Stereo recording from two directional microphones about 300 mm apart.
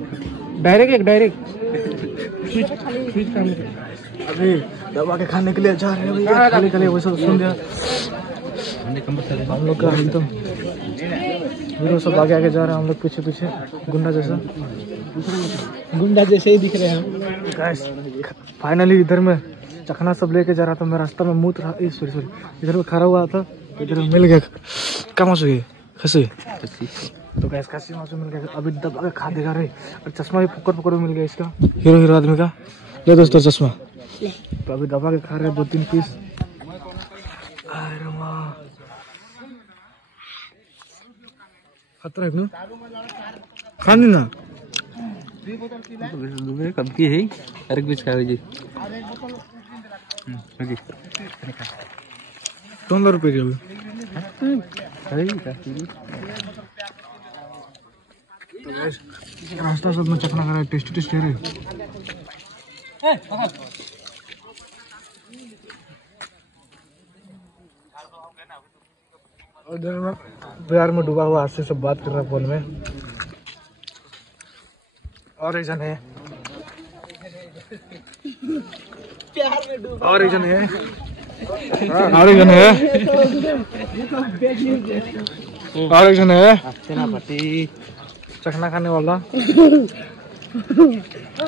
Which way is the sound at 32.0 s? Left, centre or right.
Centre.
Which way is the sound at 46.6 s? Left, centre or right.
Centre.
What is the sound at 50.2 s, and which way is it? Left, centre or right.
Speech, centre.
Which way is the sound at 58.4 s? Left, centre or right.
Right.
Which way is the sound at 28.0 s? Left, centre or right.
Centre.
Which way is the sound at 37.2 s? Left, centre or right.
Centre.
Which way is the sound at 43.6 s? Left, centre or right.
Centre.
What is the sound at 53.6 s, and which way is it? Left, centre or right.
Speech, centre.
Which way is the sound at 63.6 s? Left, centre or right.
Left.